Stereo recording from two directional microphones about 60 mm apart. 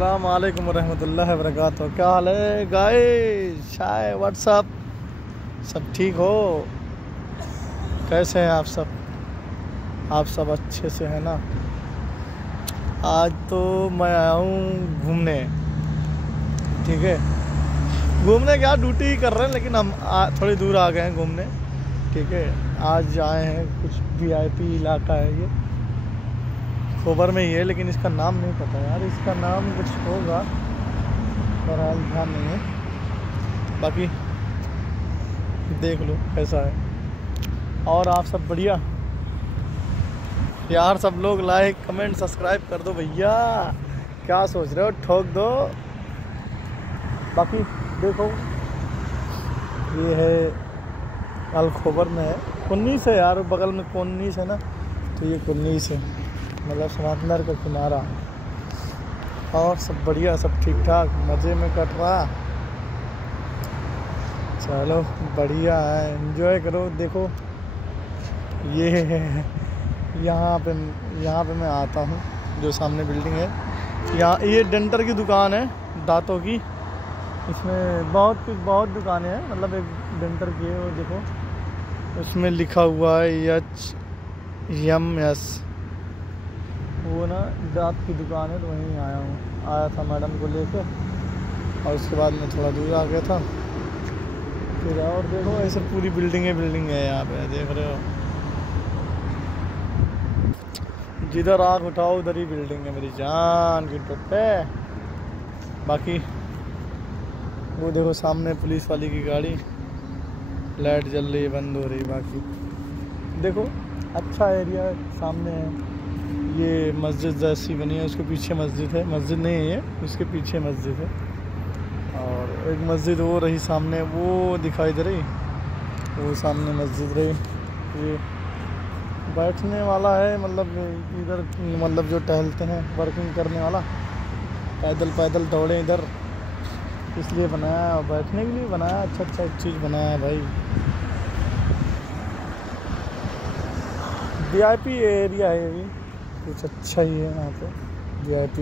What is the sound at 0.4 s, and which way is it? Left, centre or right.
Speech, centre.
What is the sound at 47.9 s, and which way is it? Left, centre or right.
Speech, left.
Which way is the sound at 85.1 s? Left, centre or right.
Centre.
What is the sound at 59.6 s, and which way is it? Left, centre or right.
Speech, left.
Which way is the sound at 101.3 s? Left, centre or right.
Left.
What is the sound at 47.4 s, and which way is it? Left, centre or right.
Speech, left.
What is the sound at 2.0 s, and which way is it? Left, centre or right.
Speech, centre.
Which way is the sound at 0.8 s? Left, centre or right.
Left.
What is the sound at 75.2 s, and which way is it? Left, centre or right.
Speech, left.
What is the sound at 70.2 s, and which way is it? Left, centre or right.
Speech, left.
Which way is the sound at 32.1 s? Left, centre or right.
Left.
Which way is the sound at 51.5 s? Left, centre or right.
Left.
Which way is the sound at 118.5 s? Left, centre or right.
Left.